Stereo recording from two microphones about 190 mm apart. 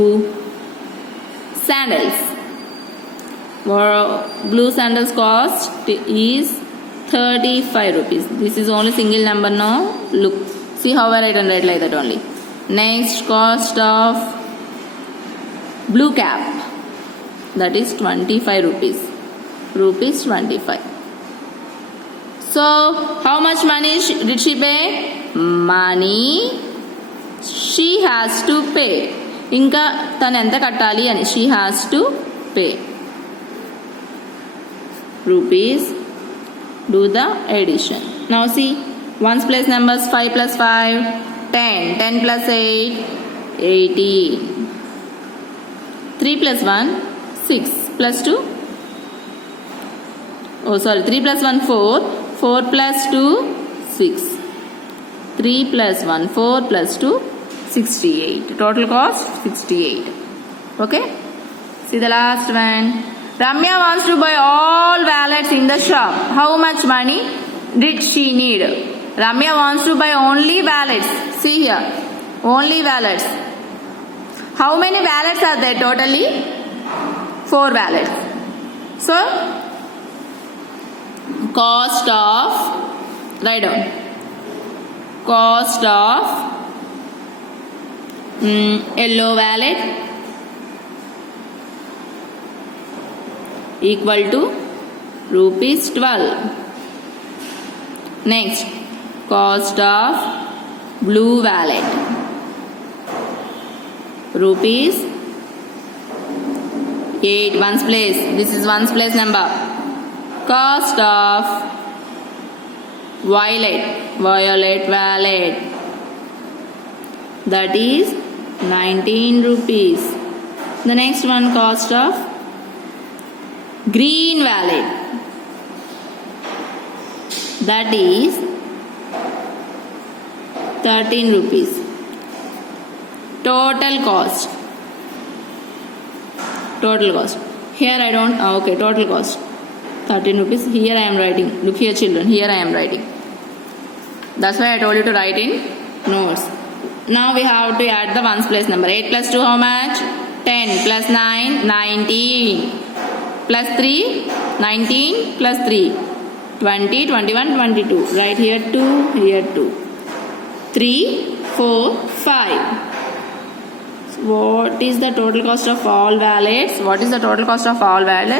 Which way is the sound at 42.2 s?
15° left (ahead or behind).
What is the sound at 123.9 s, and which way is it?
Speech, 30° left (ahead or behind).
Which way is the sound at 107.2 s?
30° left (ahead or behind).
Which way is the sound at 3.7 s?
30° left (ahead or behind).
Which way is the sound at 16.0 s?
25° left (ahead or behind).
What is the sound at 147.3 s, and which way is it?
A woman's voice, 40° left (ahead or behind).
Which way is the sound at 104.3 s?
35° left (ahead or behind).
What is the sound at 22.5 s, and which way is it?
A woman's voice, 25° left (ahead or behind).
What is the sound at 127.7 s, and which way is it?
A woman's voice, 35° left (ahead or behind).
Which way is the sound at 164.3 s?
40° left (ahead or behind).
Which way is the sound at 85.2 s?
30° left (ahead or behind).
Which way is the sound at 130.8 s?
35° left (ahead or behind).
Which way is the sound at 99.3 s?
30° left (ahead or behind).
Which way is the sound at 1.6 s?
30° left (ahead or behind).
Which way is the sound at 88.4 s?
35° left (ahead or behind).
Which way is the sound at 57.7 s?
10° left (ahead or behind).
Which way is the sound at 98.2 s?
30° left (ahead or behind).